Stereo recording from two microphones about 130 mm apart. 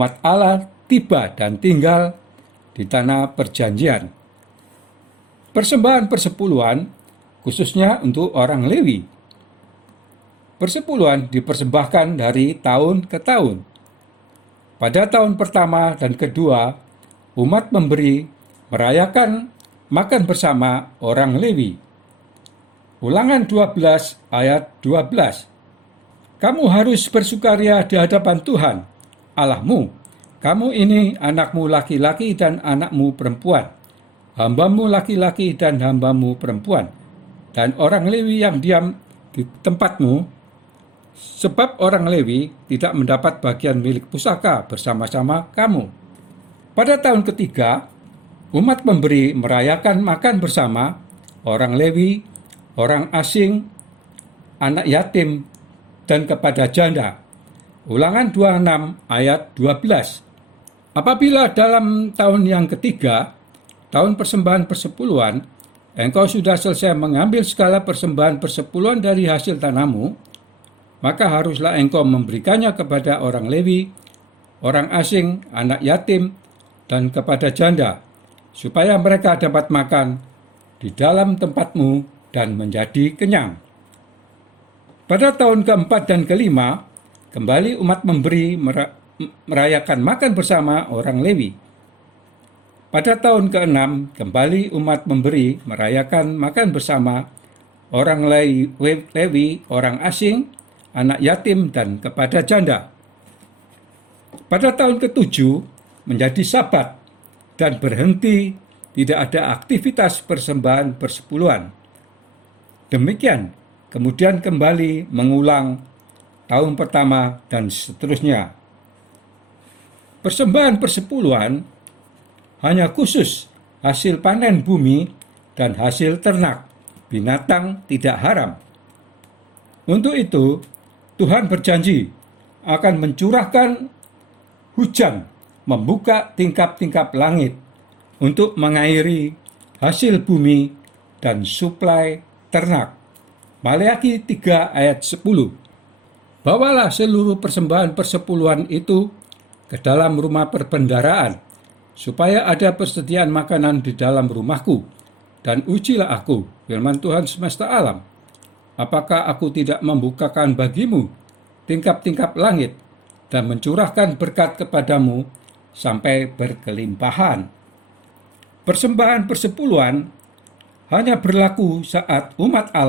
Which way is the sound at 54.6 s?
50° right (ahead or behind).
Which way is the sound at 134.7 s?
60° right (ahead or behind).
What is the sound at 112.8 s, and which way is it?
Speech, 65° right (ahead or behind).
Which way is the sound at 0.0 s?
40° right (ahead or behind).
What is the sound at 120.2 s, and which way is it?
Speech, 60° right (ahead or behind).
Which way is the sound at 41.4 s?
50° right (ahead or behind).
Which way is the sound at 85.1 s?
60° right (ahead or behind).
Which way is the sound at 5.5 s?
45° right (ahead or behind).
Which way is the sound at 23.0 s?
45° right (ahead or behind).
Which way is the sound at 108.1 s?
70° right (ahead or behind).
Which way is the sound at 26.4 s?
50° right (ahead or behind).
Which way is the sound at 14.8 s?
45° right (ahead or behind).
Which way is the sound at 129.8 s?
60° right (ahead or behind).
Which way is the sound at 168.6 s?
65° right (ahead or behind).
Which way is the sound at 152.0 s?
55° right (ahead or behind).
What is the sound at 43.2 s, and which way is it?
Speech, 50° right (ahead or behind).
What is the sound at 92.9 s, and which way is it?
Speech, 60° right (ahead or behind).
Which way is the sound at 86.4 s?
60° right (ahead or behind).